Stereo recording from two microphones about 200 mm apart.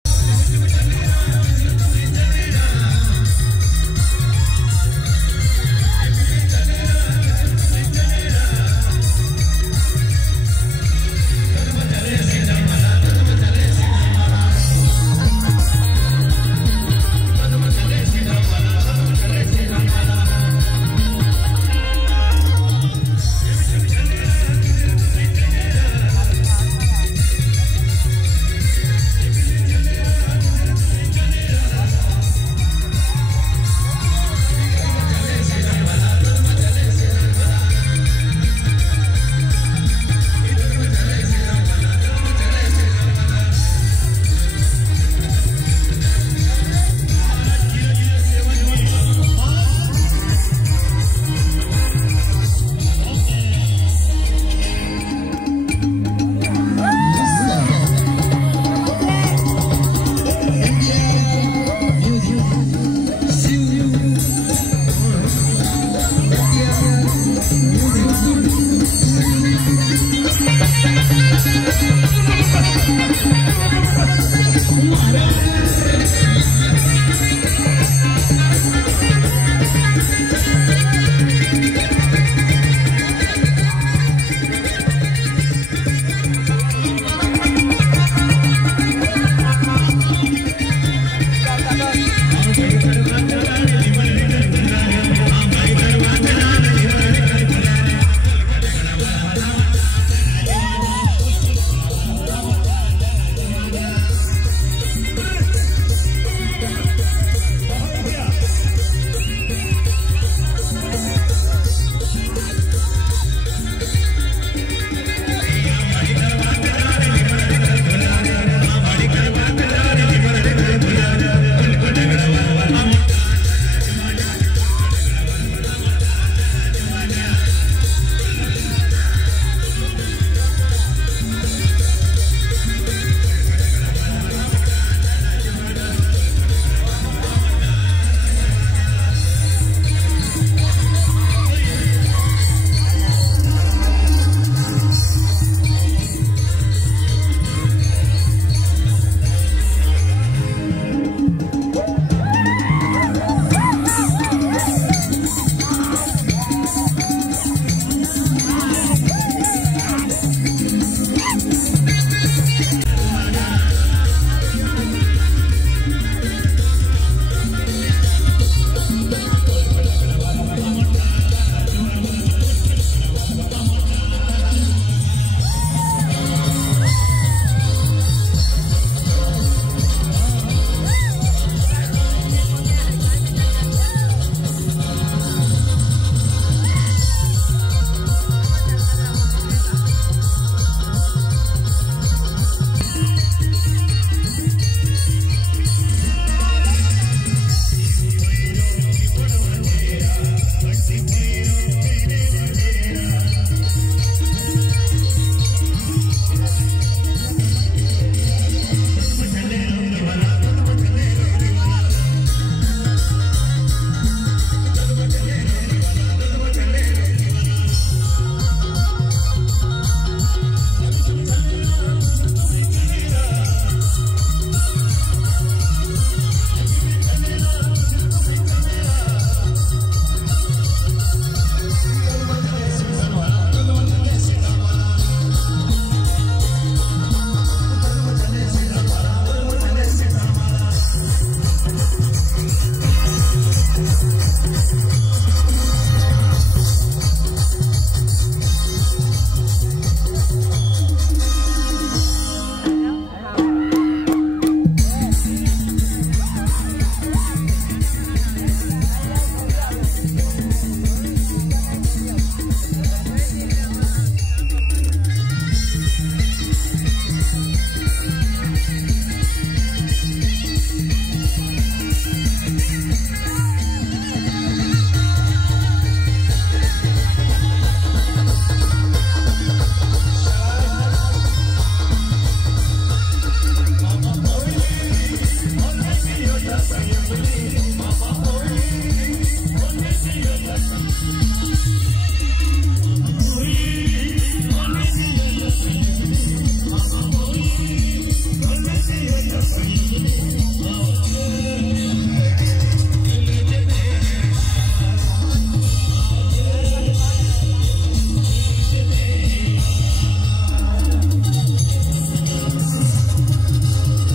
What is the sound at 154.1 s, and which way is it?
Music, 65° left (ahead or behind).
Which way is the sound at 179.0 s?
25° left (ahead or behind).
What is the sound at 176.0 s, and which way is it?
Music, 30° left (ahead or behind).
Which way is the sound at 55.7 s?
55° left (ahead or behind).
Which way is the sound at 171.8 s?
30° left (ahead or behind).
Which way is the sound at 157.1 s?
65° left (ahead or behind).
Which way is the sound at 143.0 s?
30° left (ahead or behind).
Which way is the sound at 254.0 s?
50° left (ahead or behind).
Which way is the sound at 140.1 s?
65° left (ahead or behind).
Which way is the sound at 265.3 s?
70° left (ahead or behind).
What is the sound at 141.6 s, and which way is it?
Music, 70° left (ahead or behind).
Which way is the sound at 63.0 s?
50° left (ahead or behind).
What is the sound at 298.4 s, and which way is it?
Music, 15° left (ahead or behind).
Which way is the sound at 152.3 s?
60° left (ahead or behind).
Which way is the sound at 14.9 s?
20° left (ahead or behind).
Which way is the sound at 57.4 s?
25° left (ahead or behind).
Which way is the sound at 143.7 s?
15° left (ahead or behind).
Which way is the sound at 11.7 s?
55° left (ahead or behind).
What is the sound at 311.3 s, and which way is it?
Music, 25° left (ahead or behind).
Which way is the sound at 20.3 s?
5° left (ahead or behind).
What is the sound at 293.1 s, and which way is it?
Music, 15° left (ahead or behind).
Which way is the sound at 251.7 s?
15° left (ahead or behind).